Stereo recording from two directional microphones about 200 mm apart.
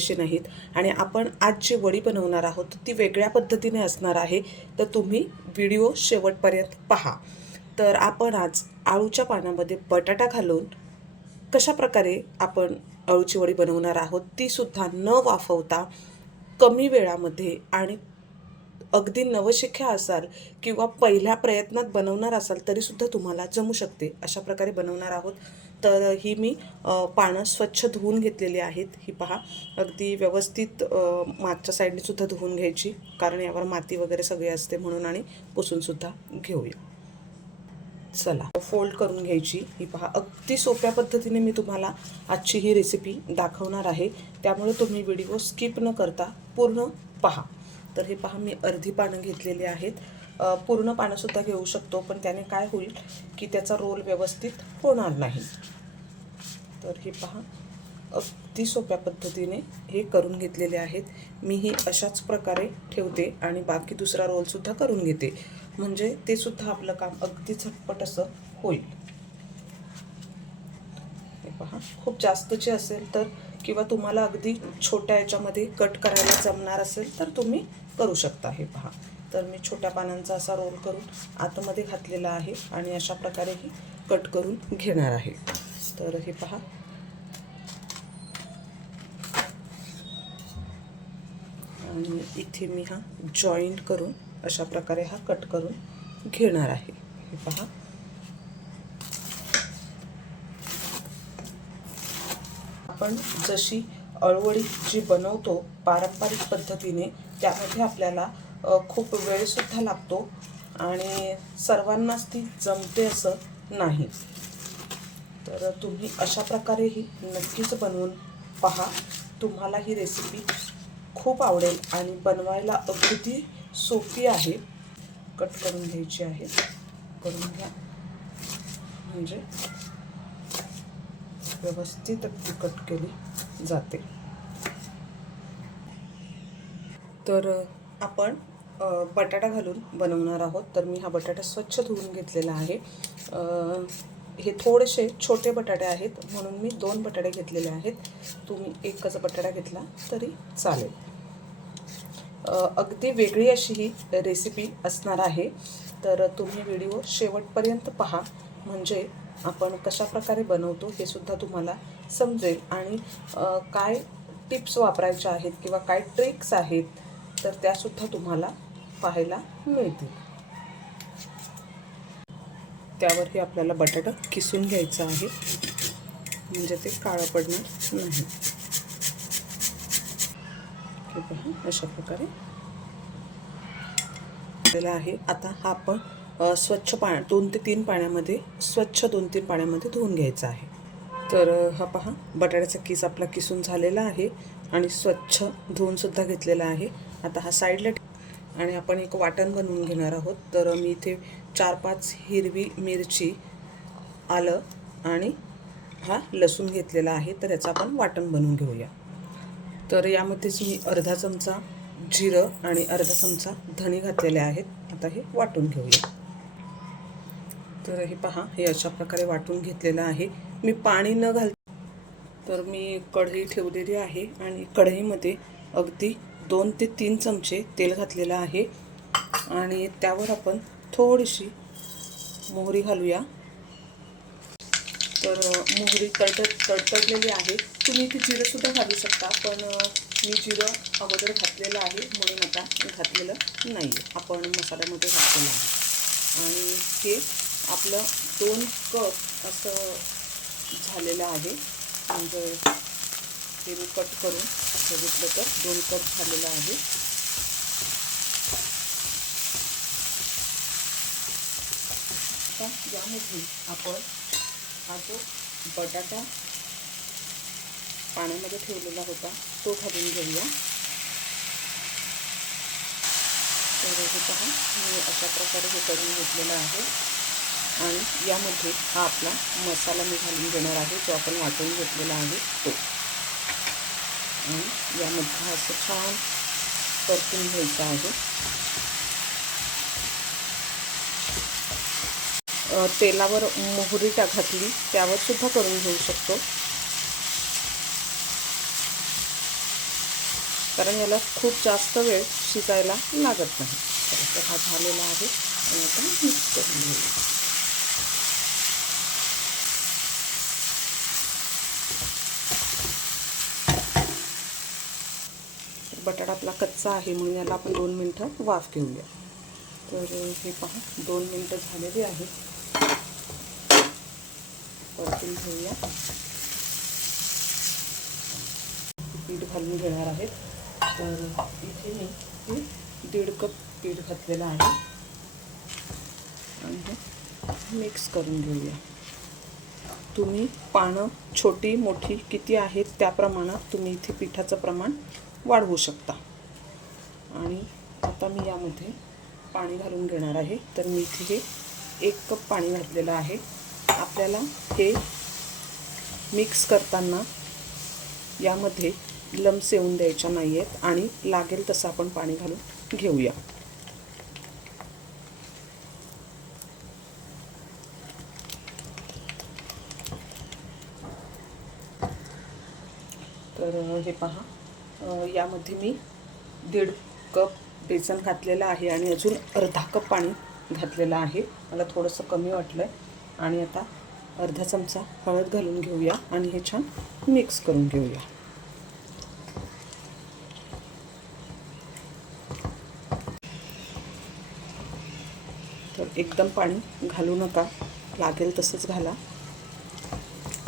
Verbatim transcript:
नाहीत आणि आपण आज जी वडी बनवणार आहोत ती वेगळ्या पद्धतीने असणार आहे, तर तुम्ही व्हिडिओ शेवटपर्यंत पहा। तर आपण आज आळूच्या पानामध्ये बटाटा घालून कशा प्रकारे आपण आळूची वडी बनवणार आहोत, ती सुद्धा न वाफवता कमी वेळामध्ये आणि अगदी नवशिक्या असाल किंवा पहिल्या प्रयत्नात बनवणार असाल तरीसुद्धा तुम्हाला जमू शकते अशा प्रकारे बनवणार आहोत। तर ही मी पानं स्वच्छ धुवून घेतलेली आहेत। ही पहा, अगदी व्यवस्थित मागच्या साईडने सुद्धा धुवून घ्यायची, कारण यावर माती वगैरे सगळी असते म्हणून, आणि पुसूनसुद्धा घेऊया। चला, फोल्ड करून घ्यायची। ही पहा, अगदी सोप्या पद्धतीने मी तुम्हाला आजची ही रेसिपी दाखवणार आहे, त्यामुळे तुम्ही व्हिडिओ स्किप न करता पूर्ण पहा। तर हे पहा, मी अर्धी पानं घेतलेली आहेत। पूर्ण पानंसुद्धा घेऊ शकतो, पण त्याने काय होईल की त्याचा रोल व्यवस्थित होणार नाही। तर हे पहा, अगदी सोप्या पद्धतीने हे करून घेतलेले आहेत। मी ही अशाच प्रकारे ठेवते आणि बाकी दुसरा रोलसुद्धा करून घेते, म्हणजे ते सुद्धा आपलं काम अगदी झटपट असं होईल। हे पहा, खूप जास्तचे असेल तर किंवा तुम्हाला अगदी छोट्या याच्यामध्ये कट करायला जमणार असेल तर तुम्ही करू शकता। हे पहा, तर मी छोट्या पानांचा असा रोल करून आतमध्ये घातलेला आहे आणि अशा प्रकारे ही कट करून घेणार आहे। तर हे पहा, आणि इथे मी हा जॉईंट करून अशा प्रकारे हा कट करून घेणार आहे। हे पहा, आपण जशी अळूवडी जी बनवतो पारंपरिक पद्धतीने, त्यामध्ये आपल्याला खूप वेळसुद्धा लागतो आणि सर्वांनाच ती जमते असं नाही। तर तुम्ही अशा प्रकारेही नक्कीच बनवून पहा, तुम्हाला ही रेसिपी खूप आवडेल आणि बनवायला अगदी सोपी आहे। कट करून घ्यायची आहे, करून घ्या, म्हणजे व्यवस्थित अगदी कट केली जाते। तर आपण बटाटा घालून बनवणार आहोत। तर मी हा बटाटा स्वच्छ धुवून घेतलेला आहे। हे थोडेसे छोटे बटाटे आहेत म्हणून मी दोन बटाटे घेतलेले आहेत, तुम्ही एकच बटाटा घेतला तरी चालेल। अगदी वेगळी अशी ही रेसिपी असणार आहे, तर तुम्ही व्हिडिओ शेवटपर्यंत पहा, म्हणजे आपण कशा प्रकारे बनवतो हे सुद्धा तुम्हाला समजेल आणि काय टिप्स वापरायच्या आहेत किंवा काय ट्रिक्स आहेत तर त्यासुद्धा तुम्हाला पाहायला मिळतील। त्यावरही आपल्याला बटाटा किसून घ्यायचा आहे, म्हणजे ते काळं पडणार नाही। हे पहा, अशा प्रकारे केलेला आहे। आता हा आपण स्वच्छ पाण्या दोन ते तीन पाण्यामध्ये स्वच्छ दोन तीन पाण्यामध्ये धुवून घ्यायचा आहे। तर हा पहा, बटाट्याचा किस आपला किसून झालेला आहे आणि स्वच्छ धुवूनसुद्धा घेतलेला आहे। आता हा साईडला आणि आपण एक वाटण बनवून घेणार आहोत। तर मी इथे चार पाच हिरवी मिरची आलं आणि हा लसूण घेतलेला आहे, तर याचं आपण वाटण बनवून घेऊया. तर यामध्येच मी अर्धा चमचा जिरं आणि अर्धा चमचा धणे घातलेले आहेत. आता हे वाटून घेऊया. तर हे पहा, हे अशा प्रकारे वाटून घेतलेलं आहे. मी पाणी न घाल तर मी कढई ठेवलेली आहे आणि कढईमध्ये अगदी दोन ते तीन चमचे तेल घातलेलं आहे आणि त्यावर आपण थोडीशी मोहरी घालूया. तर मोहरी तडतड तडतडलेली आहे. तुम्ही इथे जिरंसुद्धा घालू शकता, पण मी जिरं अगोदर घातलेलं आहे म्हणून आता घातलेलं नाही, आपण मसाल्यामध्ये घातलेलं आहे. आणि हे आपलं दोन कप असं झालेलं आहे. म्हणजे हे मी कट करून बघितलं तर दोन कप झालेलं आहे. आता यामध्ये आपण हा जो बटाटा पाण्यामध्ये ठेवलेला होता तो घालून घेऊया. तर हे पहा, मी अशा प्रकारे हे करून घेतलेलं आहे आणि यामध्ये हा आपला मसाला मी घालून घेणार आहे जो आपण वाटून घेतलेला आहे तो. आणि यामध्ये असं छान परतून घ्यायचं आहे. तेलावर मोहरी टा घातली त्यावर सुद्धा करून घेऊ शकतो, कारण याला खूप जास्त वेळ शिजायला लागत नाही. तर हा झालेला आहे आणि आता मिक्स करून घेऊया. बटाटा आपला कच्चा आहे म्हणून याला आपण दोन मिनटं वाफ घेऊया. तर हे पहा, दोन मिनटं झालेली आहेत. परतून घेऊया. पीठ घालून घेणार आहेत. तर इथे मी दीड कप पीठ घातलेलं आहे आणि हे मिक्स करून घेऊया. तुम्ही पानं छोटी मोठी किती आहेत त्या प्रमाणात तुम्ही इथे पिठाचं प्रमाण वाढवू शकता. आणि आता मी यामध्ये पाणी घालून घेणार आहे. तर मी इथे हे एक कप पाणी घातलेलं आहे. आपल्याला हे मिक्स करताना यामध्ये लम्स येऊन द्यायच्या नाही आहेत आणि लागेल तसं आपण पाणी घालून घेऊया. तर हे पहा, यामध्ये मी दीड कप बेसन घातलेलं आहे आणि अजून अर्धा कप पाणी घातलेलं आहे. मला थोडंसं कमी वाटलं आहे. आणि आता अर्धा चमचा हळद घालून घेऊया आणि हे छान मिक्स करून घेऊया. तर एकदम पाणी घालू नका, लागेल तसंच घाला.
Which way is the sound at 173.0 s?
40° right (ahead or behind).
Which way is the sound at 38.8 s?
35° right (ahead or behind).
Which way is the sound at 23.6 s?
35° right (ahead or behind).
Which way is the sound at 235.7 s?
Centre (ahead or behind).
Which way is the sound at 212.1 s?
45° right (ahead or behind).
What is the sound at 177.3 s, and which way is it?
Speech, 45° right (ahead or behind).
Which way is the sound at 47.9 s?
40° right (ahead or behind).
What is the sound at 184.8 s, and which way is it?
Speech, 40° right (ahead or behind).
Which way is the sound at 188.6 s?
35° right (ahead or behind).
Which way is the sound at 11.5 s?
30° right (ahead or behind).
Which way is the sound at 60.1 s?
45° right (ahead or behind).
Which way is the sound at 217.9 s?
45° right (ahead or behind).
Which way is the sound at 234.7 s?
Centre (ahead or behind).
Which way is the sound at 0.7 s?
35° right (ahead or behind).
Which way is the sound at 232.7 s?
40° right (ahead or behind).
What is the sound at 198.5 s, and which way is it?
Speech, 50° right (ahead or behind).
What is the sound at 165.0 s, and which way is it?
A woman's voice, 30° right (ahead or behind).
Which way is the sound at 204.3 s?
45° right (ahead or behind).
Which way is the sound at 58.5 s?
30° right (ahead or behind).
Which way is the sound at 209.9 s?
45° right (ahead or behind).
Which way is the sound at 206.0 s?
45° right (ahead or behind).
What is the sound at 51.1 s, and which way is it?
A woman's voice, 25° right (ahead or behind).